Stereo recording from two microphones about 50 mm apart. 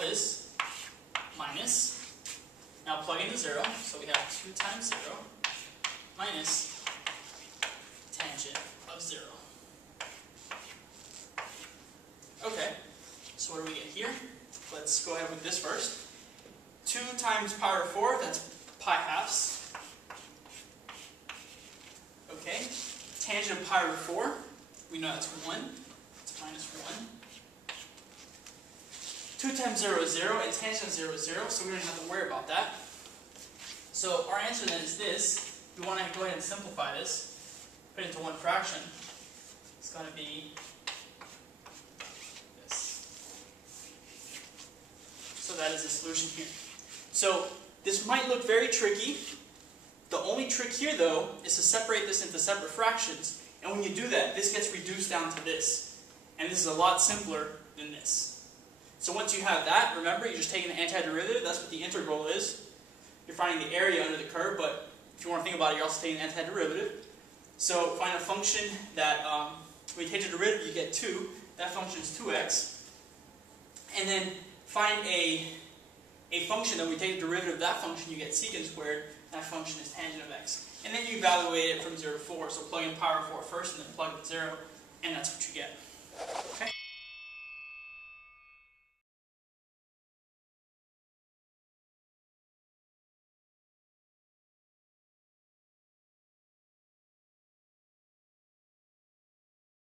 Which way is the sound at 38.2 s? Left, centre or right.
Centre.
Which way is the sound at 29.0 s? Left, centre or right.
Centre.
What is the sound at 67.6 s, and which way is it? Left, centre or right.
Speech, centre.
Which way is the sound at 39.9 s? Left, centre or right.
Centre.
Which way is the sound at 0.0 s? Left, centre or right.
Centre.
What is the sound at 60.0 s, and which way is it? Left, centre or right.
Speech, centre.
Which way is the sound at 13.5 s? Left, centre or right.
Centre.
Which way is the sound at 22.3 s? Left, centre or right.
Centre.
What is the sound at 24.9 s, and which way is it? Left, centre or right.
Speech, centre.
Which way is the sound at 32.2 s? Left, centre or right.
Centre.